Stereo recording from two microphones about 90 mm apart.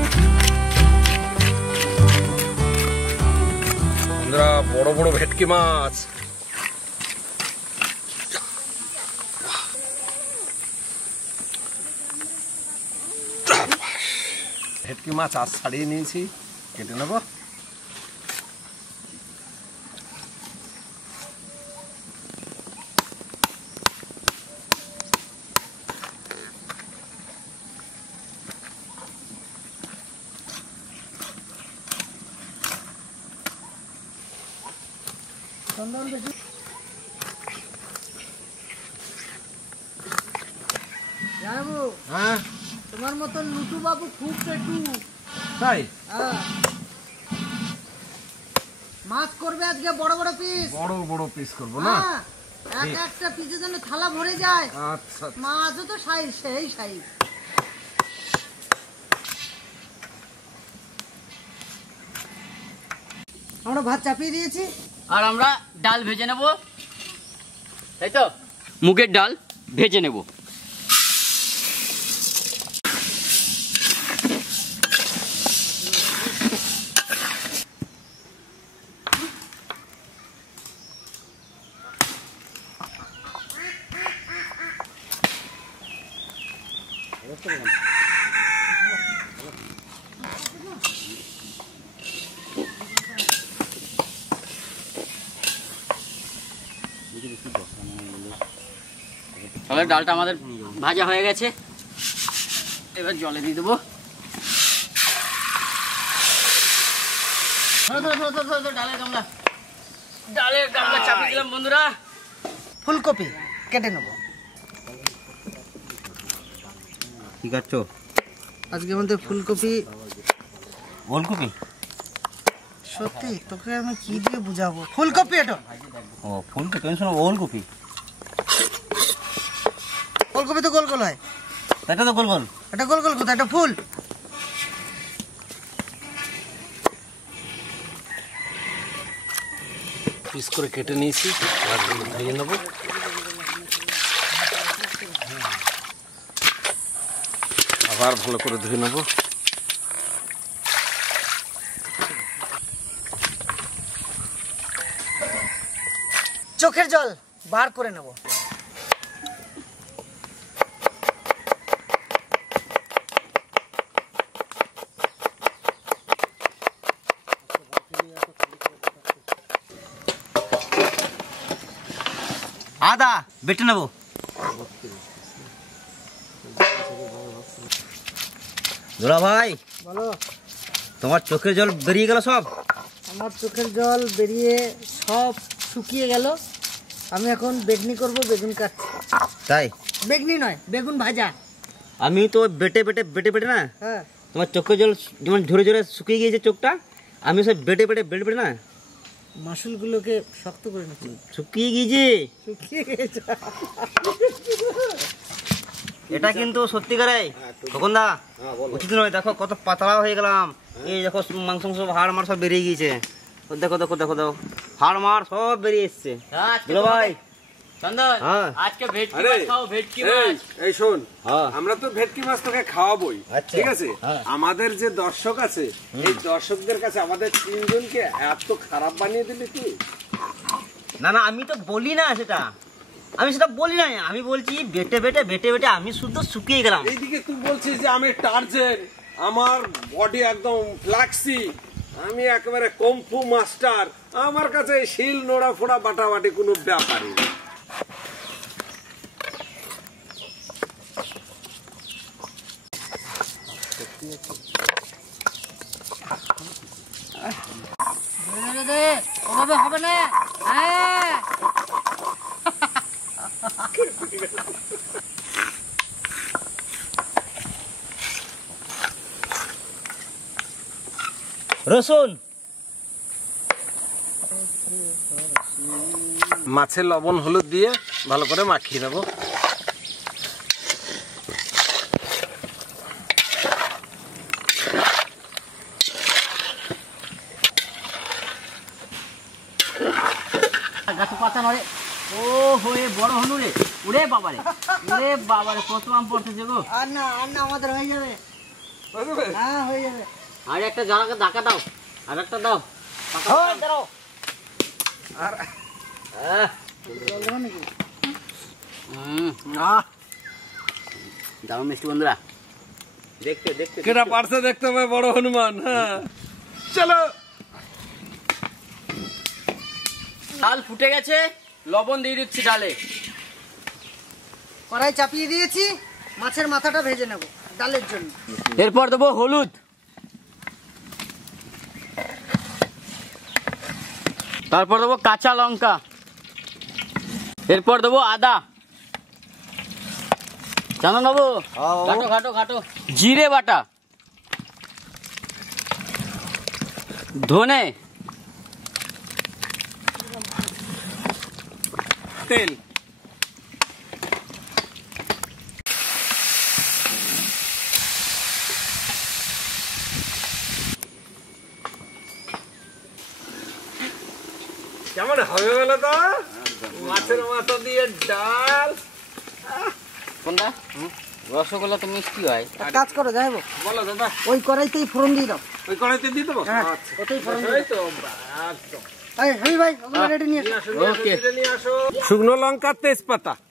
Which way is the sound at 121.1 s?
25° right (ahead or behind).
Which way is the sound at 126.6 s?
30° right (ahead or behind).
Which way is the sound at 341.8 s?
45° right (ahead or behind).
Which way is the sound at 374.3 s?
30° right (ahead or behind).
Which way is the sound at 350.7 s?
20° left (ahead or behind).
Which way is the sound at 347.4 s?
5° left (ahead or behind).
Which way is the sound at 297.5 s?
45° left (ahead or behind).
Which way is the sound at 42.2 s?
Centre (ahead or behind).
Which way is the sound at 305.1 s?
20° right (ahead or behind).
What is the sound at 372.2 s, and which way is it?
Speech, 25° left (ahead or behind).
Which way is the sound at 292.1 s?
10° right (ahead or behind).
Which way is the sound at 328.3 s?
30° left (ahead or behind).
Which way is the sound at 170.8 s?
30° left (ahead or behind).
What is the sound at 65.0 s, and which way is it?
A man's voice, 10° left (ahead or behind).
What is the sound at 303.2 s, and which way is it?
Speech, 65° left (ahead or behind).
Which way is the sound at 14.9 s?
10° left (ahead or behind).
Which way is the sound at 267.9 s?
Centre (ahead or behind).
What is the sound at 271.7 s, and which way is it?
Speech, 5° right (ahead or behind).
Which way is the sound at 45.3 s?
5° right (ahead or behind).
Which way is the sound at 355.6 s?
20° left (ahead or behind).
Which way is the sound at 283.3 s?
5° right (ahead or behind).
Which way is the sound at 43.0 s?
15° right (ahead or behind).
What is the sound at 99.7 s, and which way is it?
Speech, centre (ahead or behind).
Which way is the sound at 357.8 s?
5° left (ahead or behind).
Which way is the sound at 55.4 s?
15° right (ahead or behind).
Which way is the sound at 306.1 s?
65° right (ahead or behind).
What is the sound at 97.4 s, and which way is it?
Speech, 65° right (ahead or behind).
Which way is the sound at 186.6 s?
Centre (ahead or behind).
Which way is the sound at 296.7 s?
30° left (ahead or behind).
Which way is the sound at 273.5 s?
20° left (ahead or behind).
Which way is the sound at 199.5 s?
20° left (ahead or behind).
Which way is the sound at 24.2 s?
5° left (ahead or behind).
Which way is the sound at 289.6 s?
Centre (ahead or behind).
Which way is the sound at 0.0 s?
Centre (ahead or behind).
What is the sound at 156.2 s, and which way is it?
Music, 15° right (ahead or behind).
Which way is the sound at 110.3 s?
10° left (ahead or behind).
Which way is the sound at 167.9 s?
15° left (ahead or behind).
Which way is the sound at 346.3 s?
15° left (ahead or behind).